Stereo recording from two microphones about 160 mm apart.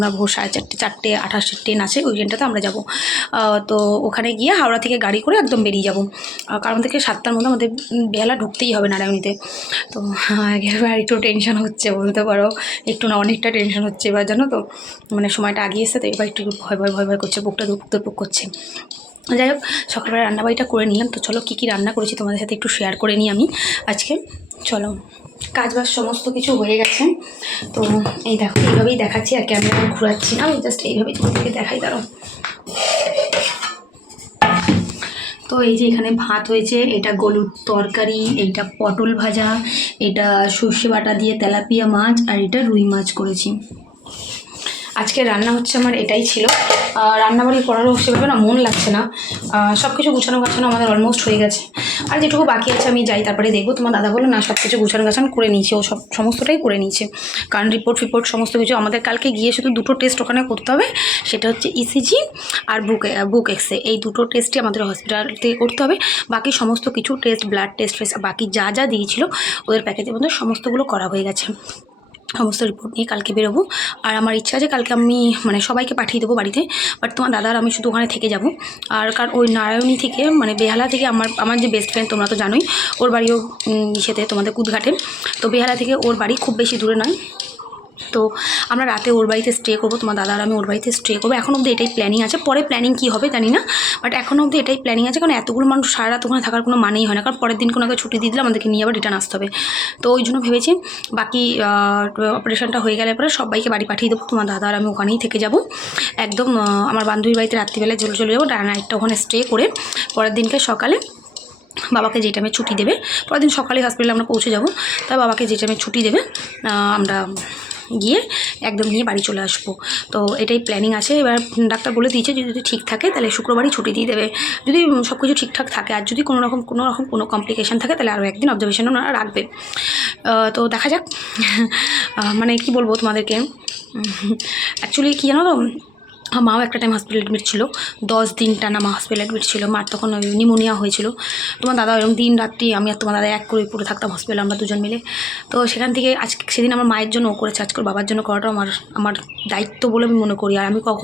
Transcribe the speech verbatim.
আমরা ভোর সাড়ে চারটে চারটে আঠাশের ট্রেন আছে, ওই ট্রেনটাতে আমরা যাব। তো ওখানে গিয়ে হাওড়া থেকে গাড়ি করে একদম বেরিয়ে যাব, কারণ থেকে সাতটার মধ্যে আমাদের বেলা ঢুকতেই হবে নারায়ণীতে। তো এবার একটু টেনশন হচ্ছে বলতে পারো, একটু না অনেকটা টেনশন হচ্ছে এবার, জানো তো মানে সময়টা আগিয়ে এসে তো এবার একটু ভয় ভয় ভয় ভয় করছে, বুকটা দুপুক দুপুক করছে। যাই হোক, সকালবেলা রান্নাবাড়িটা করে নিলাম। তো চলো কী কী রান্না করেছি তোমাদের সাথে একটু শেয়ার করে নিই আমি আজকে। চলো, কাজবাজ সমস্ত কিছু হয়ে গেছে। তো এই দেখো, এইভাবেই দেখাচ্ছি, আর ক্যামেরা ঘুরাচ্ছি না, জাস্ট এইভাবেই তোমাদেরকে দেখাই। দাঁড়ো, তো এই যে এখানে ভাত হয়েছে, এটা গলুর তরকারি, এইটা পটল ভাজা, এটা সর্ষে বাটা দিয়ে তেলাপিয়া মাছ, আর এটা রুই মাছ করেছি। আজকে রান্না হচ্ছে আমার এটাই ছিল। রান্নাবাড়ি করারও সেভাবে না মন লাগছে না, সব কিছু গুছানো গাছানো আমাদের অলমোস্ট হয়ে গেছে। আর যেটুকু বাকি আছে আমি যাই তারপরে দেখবো। তোমার দাদা বললো না সব কিছু গুছানো গাছানো করে নিয়েছে, ও সব সমস্তটাই করে নিয়েছে, কারণ রিপোর্ট ফিপোর্ট সমস্ত কিছু আমাদের কালকে গিয়ে শুধু দুটো টেস্ট ওখানে করতে হবে, সেটা হচ্ছে ইসিজি আর বুক বুক এক্সরে, এই দুটো টেস্টই আমাদের হসপিটাল থেকে করতে হবে। বাকি সমস্ত কিছু টেস্ট, ব্লাড টেস্ট ফেস্ট বাকি যা যা দিয়েছিল ওদের প্যাকেজের মধ্যে সমস্তগুলো করা হয়ে গেছে। সমস্ত রিপোর্ট নিয়ে কালকে বেরোবো। আর আমার ইচ্ছা আছে কালকে আমি মানে সবাইকে পাঠিয়ে দেবো বাড়িতে, বাট তোমার দাদার আমি শুধু ওখানে থেকে যাব। আর কারণ ওই নারায়ণী থেকে মানে বেহালা থেকে আমার আমার যে বেস্ট ফ্রেন্ড তোমরা তো জানোই, ওর বাড়িও ইসেতে তোমাদের কুদঘাটে। তো বেহালা থেকে ওর বাড়ি খুব বেশি দূরে নয়, তো আমরা রাতে ওর বাড়িতে স্টে করবো। তোমার দাদা আর আমি ওর বাড়িতে স্টে করবো। এখন অবধি এটাই প্ল্যানিং আছে, পরে প্ল্যানিং কী হবে জানি না, বাট এখন অবধি এটাই প্ল্যানিং আছে। কারণ এতগুলো মানুষ সারা রাত ওখানে থাকার কোনো মানেই হয় না, কারণ পরের দিন কোনো একটা ছুটি দিয়ে দিলে আমাদেরকে নিয়ে আবার রিটার্ন আসতে হবে। তো ওই জন্য ভেবেছি বাকি অপারেশনটা হয়ে গেলে পরে সবাইকে বাড়ি পাঠিয়ে দেবো। তোমার দাদা আর আমি ওখানেই থেকে যাব, একদম আমার বান্ধবীর বাড়িতে রাত্রিবেলায় চলে চলে যাবো, নাইটটা ওখানে স্টে করে পরের দিনকে সকালে বাবাকে যে টাইমে ছুটি দেবে, পরের দিন সকালে হসপিটালে আমরা পৌঁছে যাব। তাই বাবাকে যে টাইমে ছুটি দেবে আমরা গিয়ে একদম নিয়ে বাড়ি চলে আসবো। তো এটাই প্ল্যানিং আছে। এবার ডাক্তার বলে দিয়েছে যদি ঠিক থাকে তাহলে শুক্রবারই ছুটি দিয়ে দেবে, যদি সব কিছু ঠিকঠাক থাকে। আর যদি কোনো রকম কোনো রকম কোনো কমপ্লিকেশান থাকে তাহলে আরও একদিন অবজারভেশন ওনারা রাখবে। তো দেখা যাক, মানে কি বলবো তোমাদেরকে, অ্যাকচুয়ালি কী জানো তো, মাও একটা টাইম হসপিটাল অ্যাডমিট ছিল, দশ দিন টানা মা হসপিটাল অ্যাডমিট ছিল। মার তখন নিউমোনিয়া হয়েছিল। তোমার দাদা এরকম দিন রাত্রি, আমি আর তোমার দাদা এক করে পুরো থাকতাম হসপিটালে আমরা দুজন মিলে। তো সেখান থেকে আজকে সেদিন আমার মায়ের জন্য ও করেছে, আজকে বাবার জন্য করাটাও আমার আমার দায়িত্ব বলে আমি মনে করি। আর আমি কখন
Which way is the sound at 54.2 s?
25° right (ahead or behind).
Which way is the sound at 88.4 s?
Centre (ahead or behind).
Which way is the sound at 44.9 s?
Centre (ahead or behind).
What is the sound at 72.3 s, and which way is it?
Speech, centre (ahead or behind).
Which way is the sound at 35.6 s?
15° left (ahead or behind).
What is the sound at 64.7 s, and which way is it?
Speech, 5° right (ahead or behind).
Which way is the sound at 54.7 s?
10° right (ahead or behind).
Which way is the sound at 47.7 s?
10° right (ahead or behind).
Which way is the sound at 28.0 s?
10° right (ahead or behind).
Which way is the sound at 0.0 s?
Centre (ahead or behind).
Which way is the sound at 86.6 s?
Centre (ahead or behind).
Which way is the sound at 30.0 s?
25° left (ahead or behind).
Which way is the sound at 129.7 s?
5° right (ahead or behind).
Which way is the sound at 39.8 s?
25° left (ahead or behind).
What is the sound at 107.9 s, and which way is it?
Speech, centre (ahead or behind).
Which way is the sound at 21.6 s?
5° left (ahead or behind).